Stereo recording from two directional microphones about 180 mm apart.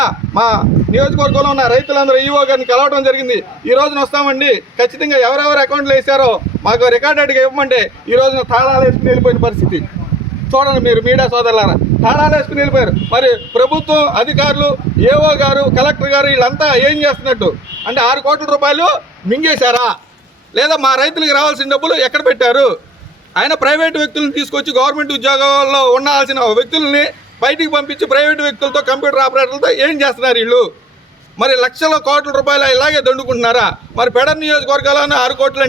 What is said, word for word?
మా నియోజకవర్గంలో ఉన్న రైతులందరూ ఈఓ గారిని కలవడం జరిగింది. ఈ రోజున వస్తామండి, ఖచ్చితంగా ఎవరెవరు అకౌంట్లు వేసారో మాకు రికార్డెడ్గా ఇవ్వమంటే ఈ రోజున తాళాలు వేసుకుని వెళ్ళిపోయిన పరిస్థితి చూడండి. మీరు మీడియా సోదరులారా తాళాలు వేసుకుని వెళ్ళిపోయారు. మరి ప్రభుత్వం అధికారులు, ఏఓ గారు, కలెక్టర్ గారు వీళ్ళంతా ఏం చేస్తున్నట్టు అంటే ఆరు కోట్ల రూపాయలు మింగేశారా లేదా మా రైతులకు రావాల్సిన డబ్బులు ఎక్కడ పెట్టారు? ఆయన ప్రైవేటు వ్యక్తులను తీసుకొచ్చి గవర్నమెంట్ ఉద్యోగాల్లో ఉండాల్సిన వ్యక్తుల్ని బయటికి పంపించి ప్రైవేటు వ్యక్తులతో, కంప్యూటర్ ఆపరేటర్లతో ఏం చేస్తున్నారు వీళ్ళు? మరి లక్షల కోట్ల రూపాయలు ఇలాగే దండుకుంటున్నారా? మరి పెడర్ నియోజకవర్గాల్లోనే ఆరు కోట్ల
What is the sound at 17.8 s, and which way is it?
A man's voice, 30° right (ahead or behind).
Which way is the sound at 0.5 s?
35° right (ahead or behind).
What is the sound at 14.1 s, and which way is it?
A man's voice, 30° right (ahead or behind).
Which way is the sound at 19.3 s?
10° right (ahead or behind).